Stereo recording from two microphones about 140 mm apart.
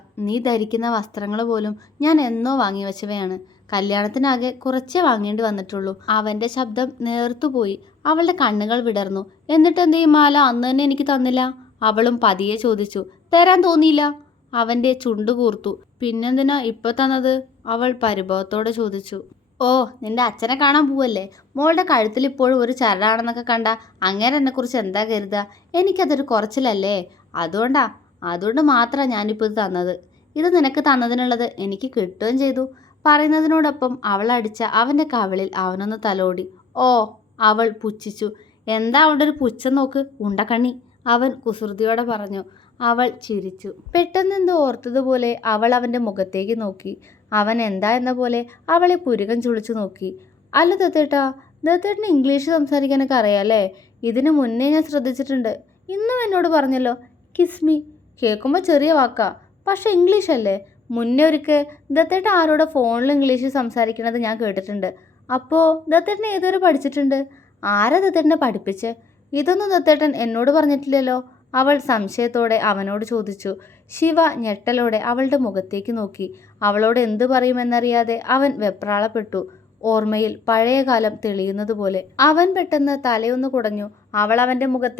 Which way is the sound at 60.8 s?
5° left (ahead or behind).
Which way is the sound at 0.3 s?
30° left (ahead or behind).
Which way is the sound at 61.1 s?
15° left (ahead or behind).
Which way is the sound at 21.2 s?
20° left (ahead or behind).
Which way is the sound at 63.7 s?
25° left (ahead or behind).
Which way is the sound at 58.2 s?
20° left (ahead or behind).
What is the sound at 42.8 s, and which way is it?
A woman's voice, 35° left (ahead or behind).